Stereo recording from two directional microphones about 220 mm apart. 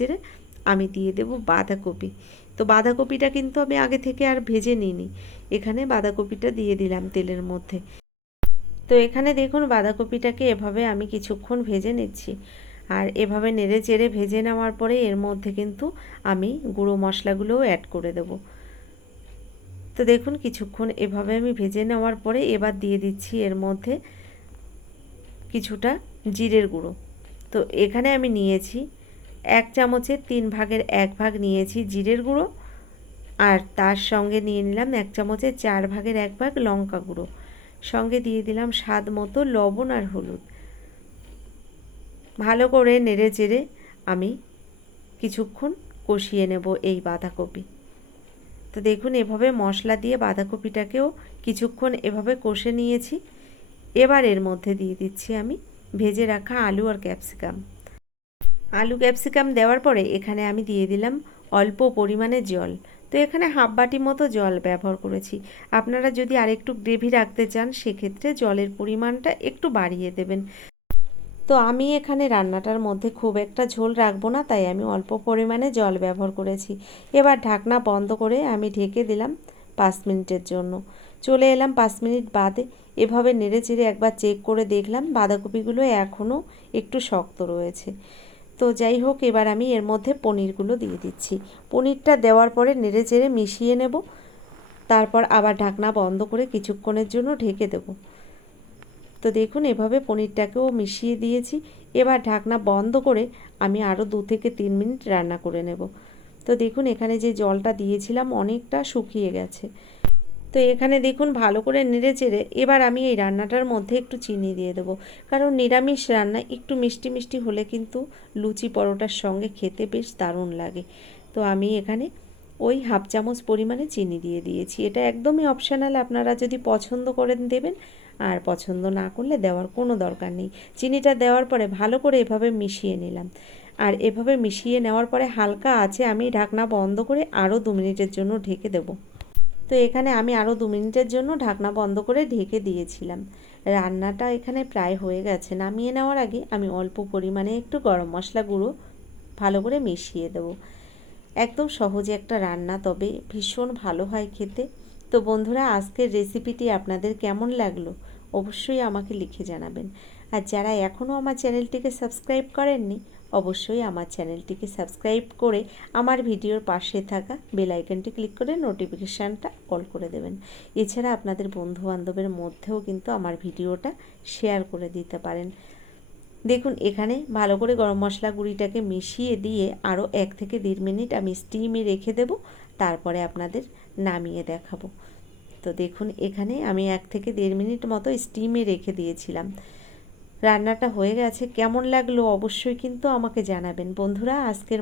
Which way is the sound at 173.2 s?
30° left (ahead or behind).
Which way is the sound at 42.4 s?
30° left (ahead or behind).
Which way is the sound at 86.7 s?
25° left (ahead or behind).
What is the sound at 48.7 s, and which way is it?
A woman's voice, 30° left (ahead or behind).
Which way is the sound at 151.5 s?
30° left (ahead or behind).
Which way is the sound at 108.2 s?
25° left (ahead or behind).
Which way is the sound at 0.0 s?
30° left (ahead or behind).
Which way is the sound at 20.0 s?
30° left (ahead or behind).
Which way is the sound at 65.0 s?
35° left (ahead or behind).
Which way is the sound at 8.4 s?
5° left (ahead or behind).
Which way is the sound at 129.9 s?
30° left (ahead or behind).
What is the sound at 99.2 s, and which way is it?
Speech, 25° left (ahead or behind).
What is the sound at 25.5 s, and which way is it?
A woman's voice, 30° left (ahead or behind).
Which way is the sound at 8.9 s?
25° left (ahead or behind).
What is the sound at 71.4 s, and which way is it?
A woman's voice, 25° left (ahead or behind).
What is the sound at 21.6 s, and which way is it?
A woman's voice, 30° left (ahead or behind).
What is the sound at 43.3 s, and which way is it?
A woman's voice, 30° left (ahead or behind).